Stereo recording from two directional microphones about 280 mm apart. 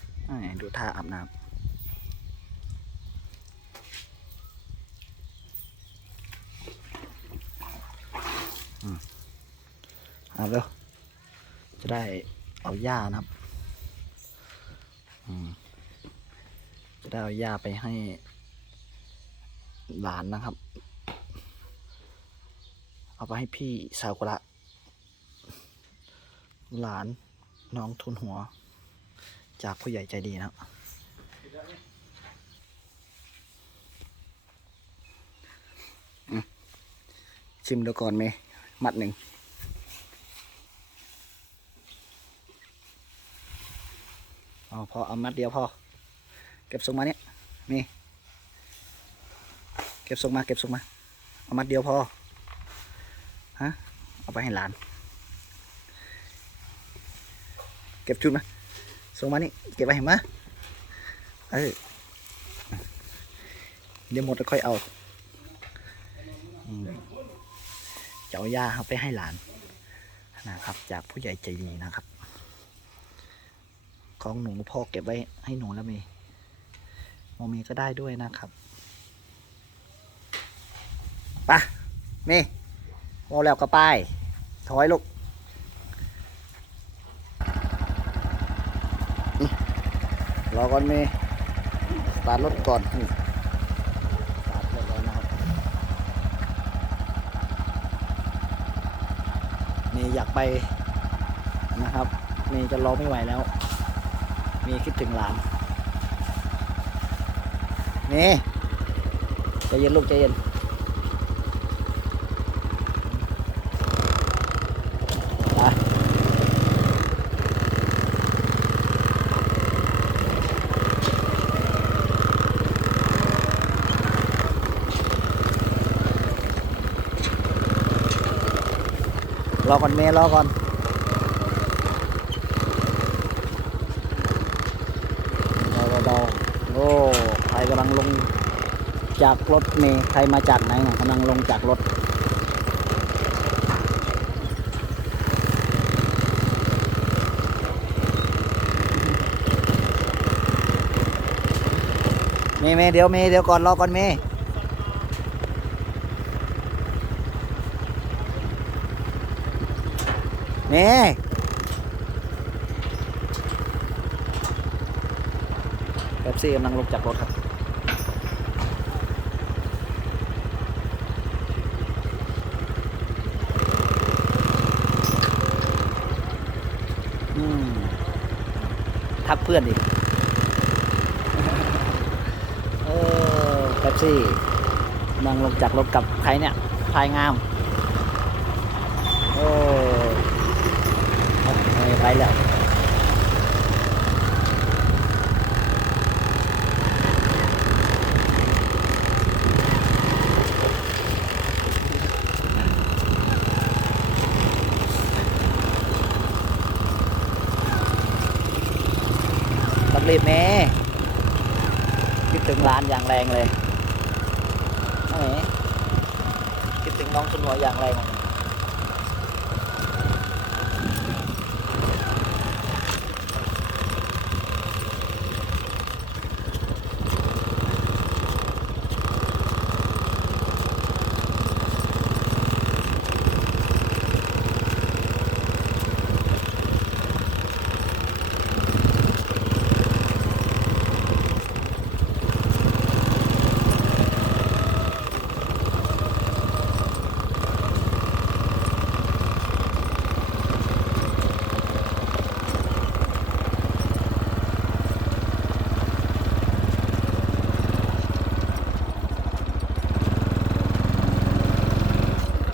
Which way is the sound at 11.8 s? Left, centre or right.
Centre.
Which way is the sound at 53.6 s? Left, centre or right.
Centre.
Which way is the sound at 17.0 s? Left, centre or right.
Centre.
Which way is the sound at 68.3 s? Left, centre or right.
Centre.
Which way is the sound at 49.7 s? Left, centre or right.
Centre.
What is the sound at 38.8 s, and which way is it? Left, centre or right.
Speech, centre.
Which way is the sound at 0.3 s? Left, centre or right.
Centre.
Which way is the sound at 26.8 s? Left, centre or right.
Centre.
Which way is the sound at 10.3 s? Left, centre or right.
Right.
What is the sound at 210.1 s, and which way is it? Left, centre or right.
Vehicle, centre.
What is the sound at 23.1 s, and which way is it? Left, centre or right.
Speech, centre.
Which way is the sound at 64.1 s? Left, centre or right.
Centre.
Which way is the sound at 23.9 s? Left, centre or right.
Centre.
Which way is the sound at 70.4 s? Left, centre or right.
Centre.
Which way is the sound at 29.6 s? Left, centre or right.
Centre.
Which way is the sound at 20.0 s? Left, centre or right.
Centre.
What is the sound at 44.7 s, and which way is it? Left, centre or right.
Speech, centre.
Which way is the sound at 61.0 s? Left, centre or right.
Centre.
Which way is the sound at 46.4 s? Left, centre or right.
Centre.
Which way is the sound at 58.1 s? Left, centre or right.
Centre.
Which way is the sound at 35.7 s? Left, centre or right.
Centre.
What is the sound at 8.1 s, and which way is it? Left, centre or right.
Toilet flush, centre.